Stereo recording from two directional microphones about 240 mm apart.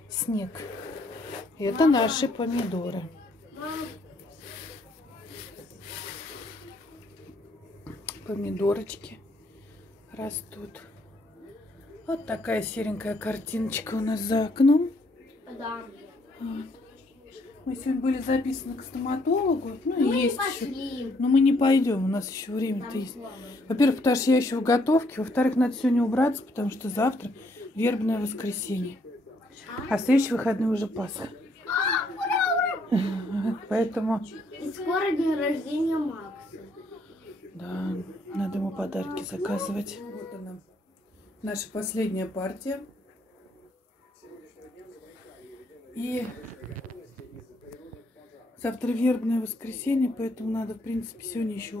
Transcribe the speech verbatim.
снег. Это наши помидоры. Помидорочки растут. Вот такая серенькая картиночка у нас за окном. Да. Вот. Мы сегодня были записаны к стоматологу. Ну, ну есть еще. Но мы не пойдем, у нас еще время-то есть. Во-первых, потому что я еще в готовке. Во-вторых, надо сегодня убраться, потому что завтра вербное воскресенье. А в следующие выходные уже Пасха. Поэтому... И скоро день рождения Макса. Да, надо ему подарки заказывать. Вот она, наша последняя партия. И завтра вербное воскресенье, поэтому надо, в принципе, сегодня еще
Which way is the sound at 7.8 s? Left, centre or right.
Centre.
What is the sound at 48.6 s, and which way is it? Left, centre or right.
Speech, centre.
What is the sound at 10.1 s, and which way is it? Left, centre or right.
A woman's voice, centre.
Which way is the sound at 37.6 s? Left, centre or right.
Centre.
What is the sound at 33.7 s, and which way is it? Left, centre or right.
Speech, centre.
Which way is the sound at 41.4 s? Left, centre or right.
Centre.